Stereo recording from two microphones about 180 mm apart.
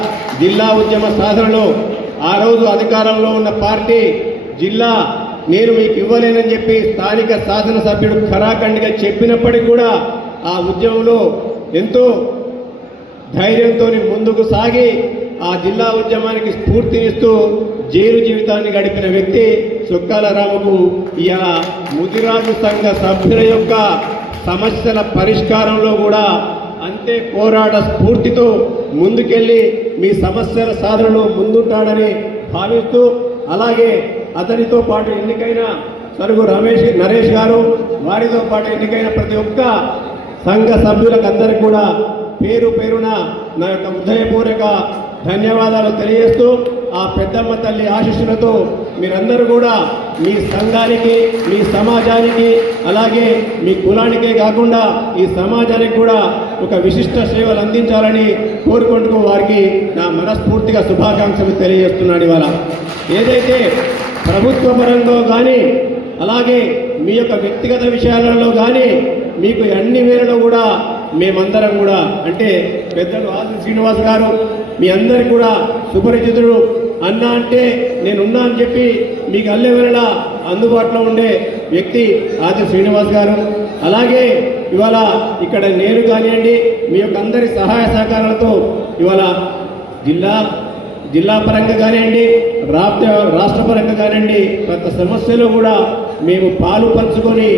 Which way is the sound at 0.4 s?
25° right (ahead or behind).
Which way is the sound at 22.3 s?
25° right (ahead or behind).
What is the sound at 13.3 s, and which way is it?
A man's voice, 25° right (ahead or behind).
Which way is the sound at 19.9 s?
25° right (ahead or behind).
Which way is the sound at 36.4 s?
20° right (ahead or behind).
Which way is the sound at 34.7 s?
15° right (ahead or behind).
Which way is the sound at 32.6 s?
20° right (ahead or behind).